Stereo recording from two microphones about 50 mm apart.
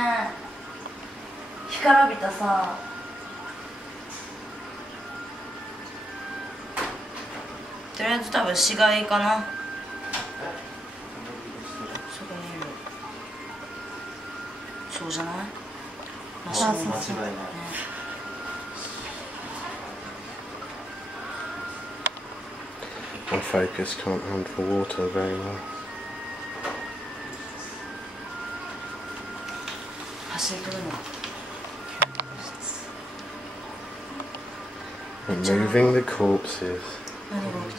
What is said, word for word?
干からびたさとりあえず多分死骸かな。そこにいる。そうじゃない？間違いない、ね、My focus can't handle water very well. 走ってるの。Removing the corpses.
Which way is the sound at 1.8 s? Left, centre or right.
Centre.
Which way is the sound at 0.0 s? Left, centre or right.
Centre.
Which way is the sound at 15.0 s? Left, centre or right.
Centre.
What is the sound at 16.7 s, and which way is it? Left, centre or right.
A woman's voice, right.